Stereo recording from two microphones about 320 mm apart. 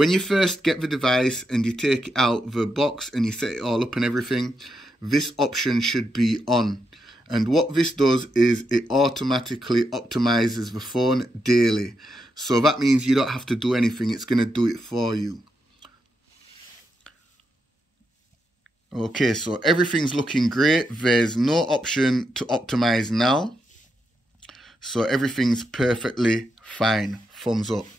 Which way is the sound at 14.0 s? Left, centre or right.
Centre.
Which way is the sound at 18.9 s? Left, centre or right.
Centre.